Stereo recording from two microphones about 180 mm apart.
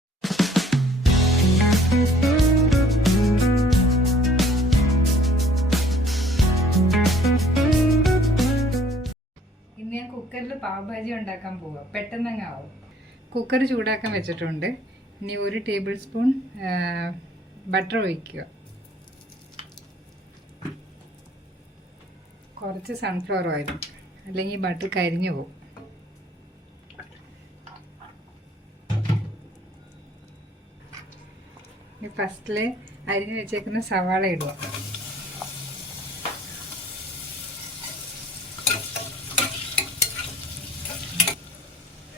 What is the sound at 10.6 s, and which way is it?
A woman's voice, 5° left (ahead or behind).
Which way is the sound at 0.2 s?
Centre (ahead or behind).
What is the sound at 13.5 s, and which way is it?
Speech, 65° right (ahead or behind).